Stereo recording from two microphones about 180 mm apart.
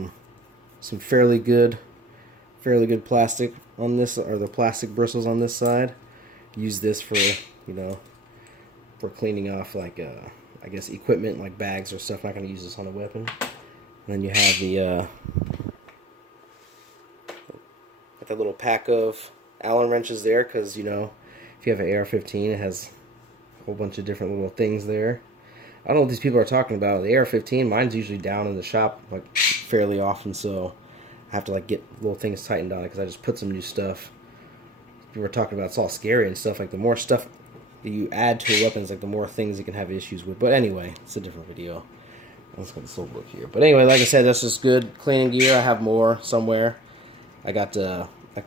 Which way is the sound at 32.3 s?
55° right (ahead or behind).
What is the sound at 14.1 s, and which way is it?
Speech, 50° right (ahead or behind).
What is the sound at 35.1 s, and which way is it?
Speech, 55° right (ahead or behind).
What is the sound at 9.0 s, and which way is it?
Speech, 55° right (ahead or behind).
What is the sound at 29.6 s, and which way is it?
Speech, 40° right (ahead or behind).